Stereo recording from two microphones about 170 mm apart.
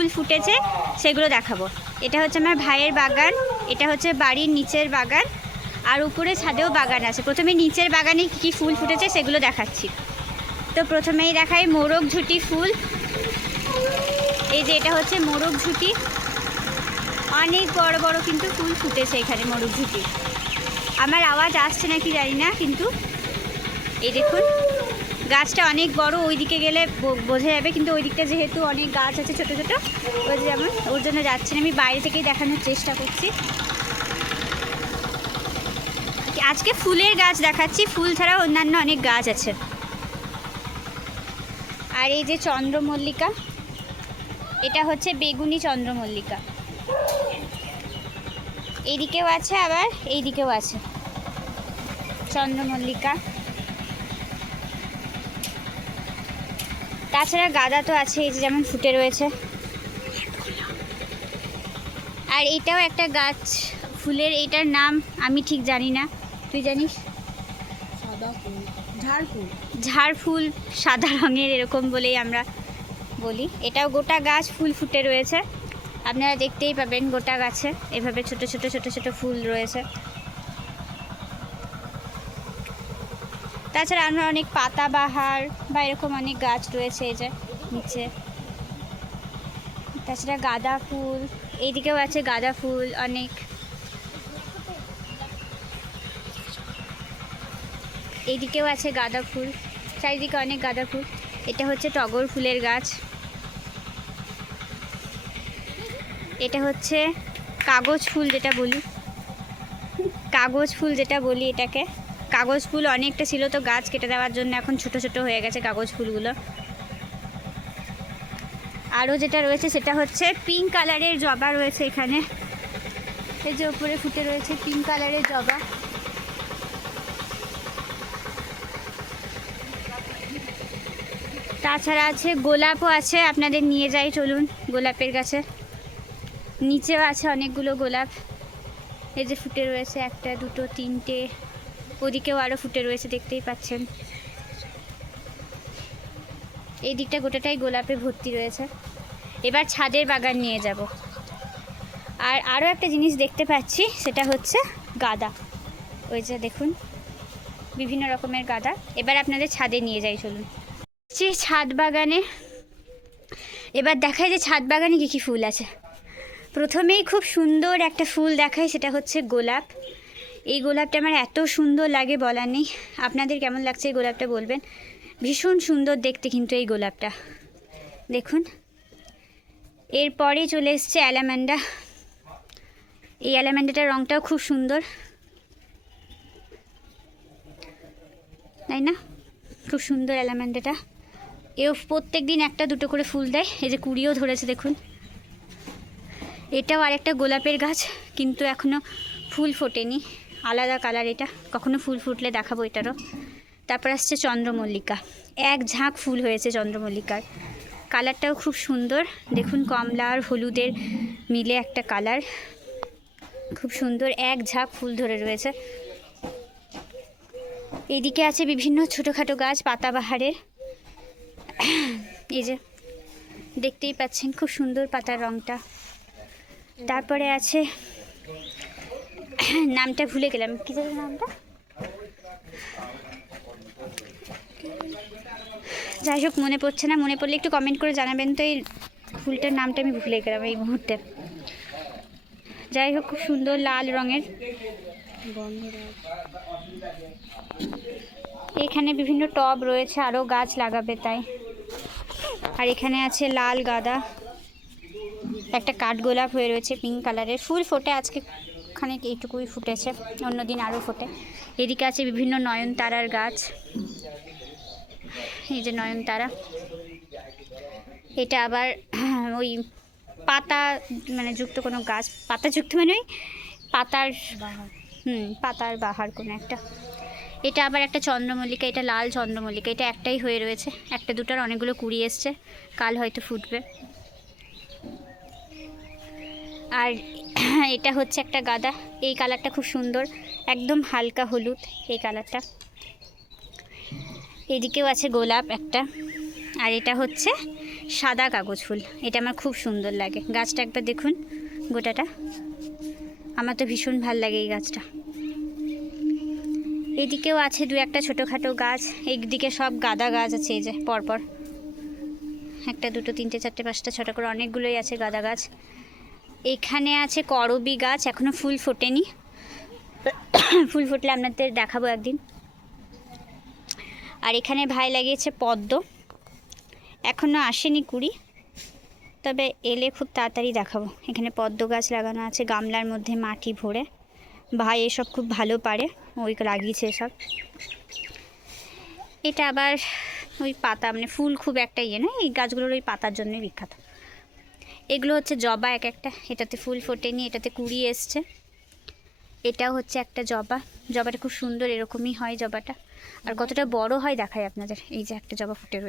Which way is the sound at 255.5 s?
Centre (ahead or behind).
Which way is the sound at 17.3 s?
10° left (ahead or behind).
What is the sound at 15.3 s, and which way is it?
Speech, 20° right (ahead or behind).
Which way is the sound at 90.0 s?
Centre (ahead or behind).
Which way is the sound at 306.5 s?
10° right (ahead or behind).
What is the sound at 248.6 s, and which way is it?
Speech, 10° right (ahead or behind).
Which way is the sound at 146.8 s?
10° left (ahead or behind).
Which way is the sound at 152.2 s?
5° left (ahead or behind).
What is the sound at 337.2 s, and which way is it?
Chicken, 90° right.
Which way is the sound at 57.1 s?
5° right (ahead or behind).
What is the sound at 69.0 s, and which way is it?
Vehicle, 55° left (ahead or behind).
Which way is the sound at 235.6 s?
Centre (ahead or behind).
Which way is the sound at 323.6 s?
Centre (ahead or behind).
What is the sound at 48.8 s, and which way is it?
A woman's voice, centre (ahead or behind).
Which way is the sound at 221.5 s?
Centre (ahead or behind).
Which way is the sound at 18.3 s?
20° right (ahead or behind).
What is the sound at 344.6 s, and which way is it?
Speech, centre (ahead or behind).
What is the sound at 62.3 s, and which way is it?
A woman's voice, centre (ahead or behind).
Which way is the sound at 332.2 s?
Centre (ahead or behind).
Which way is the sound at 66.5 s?
10° left (ahead or behind).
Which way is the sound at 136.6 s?
10° right (ahead or behind).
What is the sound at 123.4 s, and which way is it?
Speech, 15° left (ahead or behind).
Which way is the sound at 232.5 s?
Centre (ahead or behind).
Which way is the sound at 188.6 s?
Centre (ahead or behind).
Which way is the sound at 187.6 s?
Centre (ahead or behind).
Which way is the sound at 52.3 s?
Centre (ahead or behind).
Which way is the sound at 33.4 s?
30° right (ahead or behind).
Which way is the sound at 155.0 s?
5° left (ahead or behind).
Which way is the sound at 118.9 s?
25° right (ahead or behind).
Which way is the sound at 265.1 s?
Centre (ahead or behind).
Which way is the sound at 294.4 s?
5° right (ahead or behind).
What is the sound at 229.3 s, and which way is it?
Speech, centre (ahead or behind).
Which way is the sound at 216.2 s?
40° right (ahead or behind).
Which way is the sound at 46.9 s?
50° left (ahead or behind).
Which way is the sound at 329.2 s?
Centre (ahead or behind).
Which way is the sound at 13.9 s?
45° right (ahead or behind).